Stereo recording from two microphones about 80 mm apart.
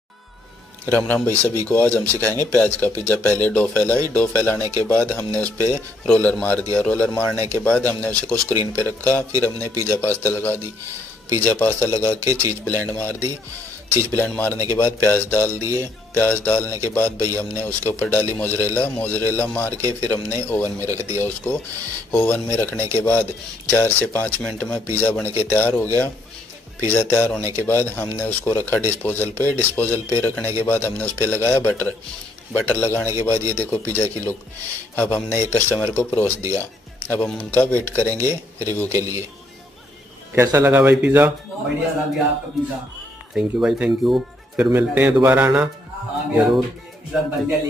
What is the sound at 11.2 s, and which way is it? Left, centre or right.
A man's voice, right.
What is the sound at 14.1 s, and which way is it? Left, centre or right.
Speech, left.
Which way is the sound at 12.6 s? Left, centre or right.
Left.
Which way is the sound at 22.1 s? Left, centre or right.
Centre.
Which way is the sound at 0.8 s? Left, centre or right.
Left.